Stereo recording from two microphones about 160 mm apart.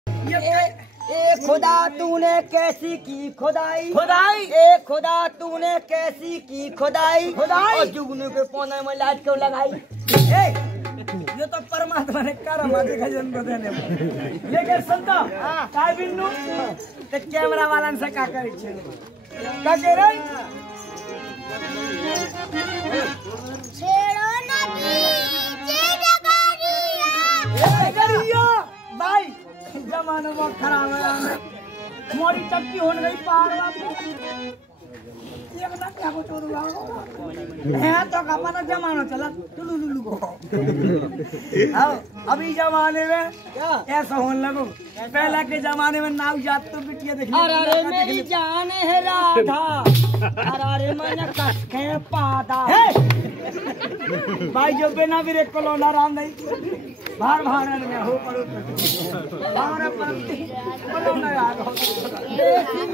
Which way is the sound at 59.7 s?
5° right (ahead or behind).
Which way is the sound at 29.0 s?
5° left (ahead or behind).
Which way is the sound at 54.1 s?
35° left (ahead or behind).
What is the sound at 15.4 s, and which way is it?
Speech, 10° left (ahead or behind).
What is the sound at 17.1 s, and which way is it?
Speech, 5° left (ahead or behind).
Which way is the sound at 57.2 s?
5° left (ahead or behind).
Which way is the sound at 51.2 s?
5° right (ahead or behind).